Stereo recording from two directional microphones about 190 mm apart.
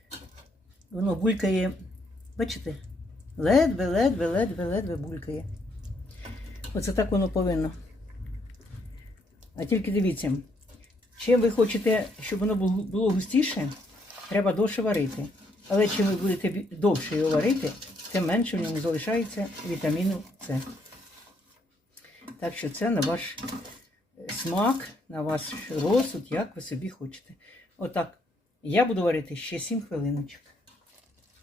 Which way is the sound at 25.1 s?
10° left (ahead or behind).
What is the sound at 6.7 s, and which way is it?
Speech, 15° left (ahead or behind).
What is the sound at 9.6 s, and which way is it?
Speech, 10° left (ahead or behind).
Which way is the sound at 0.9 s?
5° right (ahead or behind).